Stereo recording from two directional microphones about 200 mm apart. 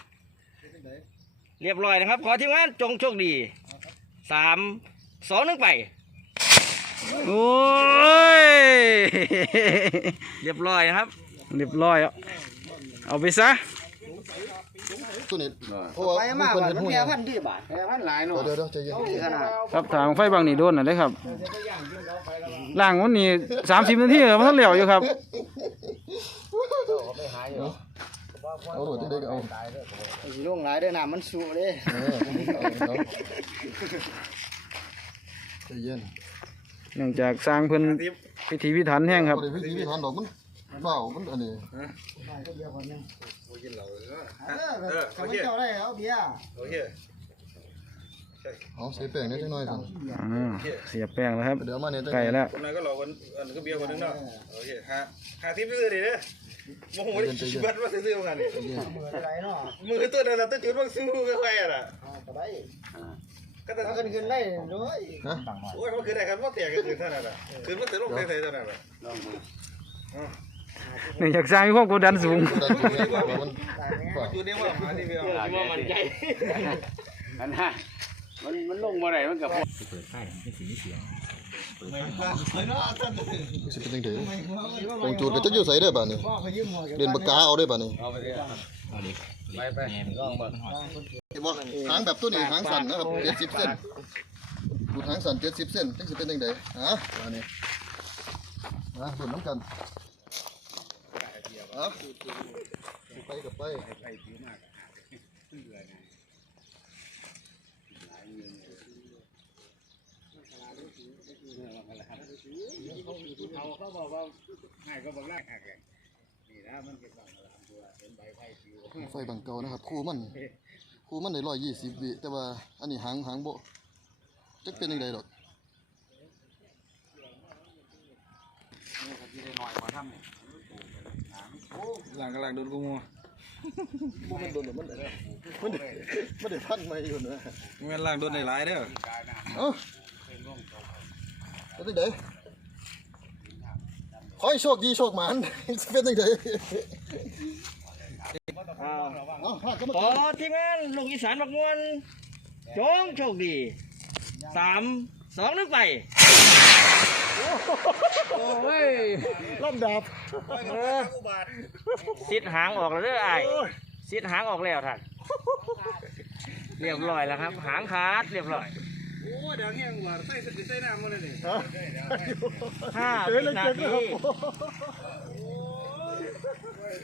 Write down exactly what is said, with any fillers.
เรียบร้อยนะครับขอทีมงานจงโชคดีสามสองหนึ่งไปโอ้ยเรียบร้อยนะครับเรียบร้อยอ่ะเอาไปซะตัวนี้โอ้ยมากกว่าแค่พันที่บาทแค่พันหลายเนาะเดี๋ยวเดี๋ยวใจเย็นครับทางไฟบางนี่โดนหน่อยได้ครับล่างวันนี้สามสิบนาทีมันทั้งเหลวอยู่ครับเอาหลุดได้ก็เอาสีล่วงหลายด้วยน้ำมันสูเลยใจเย็นเนื่องจากสร้างเพิ่นพิธีพิถันแห้งครับพิธีพิถันดอกมันเบามันอันนี้เขาไม่เจ้าได้เอาเบียร์เอาใส่แป้งนิดหน่อยสิเสียบแป้งแล้วครับเดี๋ยวมาเนี่ยไก่แล้วคนนั้นก็รอคนอันนี้ก็เบียร์คนนึงเนาะโอเคหาหาทิปซื้อดิเนี่ยโมโหได้ชิบัตว่าซื้อมาเนี่ยมือตัวนั้นเราต้องจุดว่าซื้อก็ใครอ่ะก็จะขึ้นขึ้นได้ด้วยโอ้ยมันขึ้นได้ครับว่าเตียกันขึ้นเท่านั้นแหละขึ้นว่าเตียลงใส่เท่านั้นแหละนี่อยากสร้างความกดดันสูงอยู่นี่ว่ามาที่เบียร์ว่ามันใหญ่อันนั้นมันมันลงมาไหนมันกับเปิดไฟเป็นสีเสียงเปิดไฟสิเป็นยังไงตรงจุดไปจะอยู่ใส่ได้ป่ะนี่เดินปากกาเอาได้ป่ะนี่ไปไปลองเบิ่งบอกหางแบบตัวนี้หางสั่นนะครับเจ็ดสิบเส้นดูหางสั่นเจ็ดสิบเส้นจะเป็นยังไงฮะอันนี้นะส่วนน้ำกันอ่ะไปกับไปเขาเขาบอกว่าให้ก็บอกแรกนี่นะมันเป็นบางตัวเป็นใบไฟผิวไฟบางเก่านะครับคู่มันคู่มันได้ร้อยยี่สิบวิแต่ว่าอันนี้หางหางโบจะเป็นยังไงหรอกหลังกำลังโดนกูมัวมันโดนมันได้มันมันได้พันมาอยู่นะมันหลังโดนได้หลายเด้อเอ้าเป็นยังไงขอให้โชคดีโชคหมานเป็นยังไงขอทีมงานลูกอีสานบักมวนจงโชคดีสามสองหนึ่งไปโอ้ยล่มดับซิดหางออกแล้วเด้อไอ้ซิดหางออกแล้วท่านเรียบร้อยแล้วครับหางขาดเรียบร้อยโอ้เดี๋ยวเงี้ยงว่าใส่ใส่น้ำมาเลยนี่ห้านาที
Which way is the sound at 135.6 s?
Centre (ahead or behind).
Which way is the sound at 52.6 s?
65° right (ahead or behind).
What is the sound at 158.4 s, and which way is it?
Speech, 50° left (ahead or behind).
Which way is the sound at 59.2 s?
50° right (ahead or behind).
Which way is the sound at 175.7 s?
45° left (ahead or behind).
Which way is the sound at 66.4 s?
65° right (ahead or behind).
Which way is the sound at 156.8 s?
10° right (ahead or behind).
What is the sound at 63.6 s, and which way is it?
A man's voice, 65° right (ahead or behind).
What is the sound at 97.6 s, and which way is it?
Walk, 30° right (ahead or behind).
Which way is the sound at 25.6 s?
30° right (ahead or behind).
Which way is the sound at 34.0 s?
40° right (ahead or behind).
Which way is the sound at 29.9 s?
35° right (ahead or behind).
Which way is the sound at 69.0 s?
40° right (ahead or behind).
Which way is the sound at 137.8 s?
60° right (ahead or behind).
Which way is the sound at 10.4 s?
20° right (ahead or behind).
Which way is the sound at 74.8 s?
60° right (ahead or behind).